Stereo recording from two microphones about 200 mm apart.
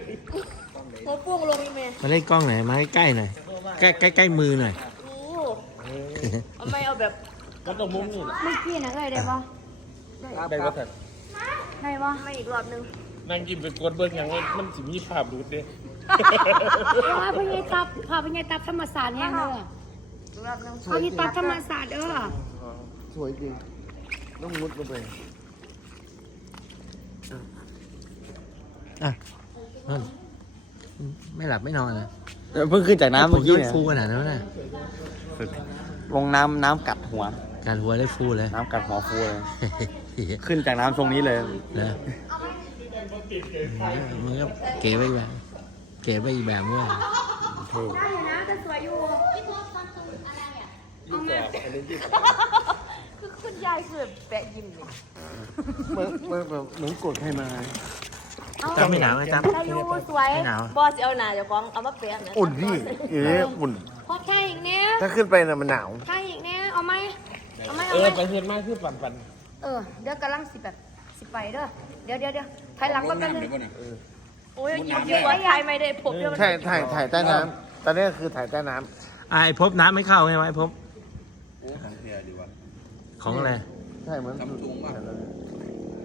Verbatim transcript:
โอ้พวกลงยังไงมาเล่นกล้องหน่อยมาใกล้ๆหน่อยใกล้ใกล้ใกล้มือหน่อยโอ้เอาไม่เอาแบบก็ตรงมุมนี่ไม่ขี้นะเลยได้ปะได้ปะถัดได้ปะไม่อีกรอบนึงนั่งกินเป็นกวนเบิ้งอย่างว่ามันสิมีภาพรูดเด้พาพญายตับพาพญายตับธรรมศาสตร์เนี่ยเด้อพญายตับธรรมศาสตร์เด้อสวยจริงต้องมุดลงไปอ่ะไม่หลับไม่นอนเลยเพิ่งขึ้นจากน้ำเมื่อกี้เนี่ยฟูขนาดนั้นเลยลงน้ำน้ำกัดหัวกัดหัวได้ฟูเลยน้ำกัดหัวฟูเลยขึ้นจากน้ำตรงนี้เลยนะมันก็เก๋ไปแบบเก๋ไปอีกแบบด้วยเท่นะแต่สวยอยู่คือคุณยายคือแปะยิ้มเลยเหมือนเหมือนแบบเหมือนกดให้มาจำไม่หนาวไหมจำได้อยู่สวยบอสเอาหนาจะฟ้องเอามาเปลี่ยนนะอุ่นพี่เอ๊ะอุ่นพอแค่อีกเนี้ยถ้าขึ้นไปน่ะมันหนาวแค่อีกเนี้ยเอาไหมเอาไหมเอาไหมเออไปเทียนมากขึ้นปั่นปั่นเออเดี๋ยวกำลังสิแบบสิไปเด้อเดี๋ยวเดี๋ยวเดี๋ยวถ่ายหลังก็เป็นโอ้ยยิ้มยิ้มถ่ายไม่ได้ผมถ่ายถ่ายถ่ายใต้น้ำตอนนี้คือถ่ายใต้น้ำไอ้พบน้ำไม่เข้าใช่ไหมพบของเทียดีวะของอะไรใช่เหมือนทำตุงป่ะ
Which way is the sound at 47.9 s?
55° left (ahead or behind).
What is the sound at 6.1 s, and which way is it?
A child's voice, 25° left (ahead or behind).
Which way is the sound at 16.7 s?
Centre (ahead or behind).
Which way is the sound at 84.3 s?
50° left (ahead or behind).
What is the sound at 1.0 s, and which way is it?
A child's voice, 40° left (ahead or behind).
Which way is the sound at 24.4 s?
5° left (ahead or behind).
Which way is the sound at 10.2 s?
20° left (ahead or behind).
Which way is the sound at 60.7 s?
25° left (ahead or behind).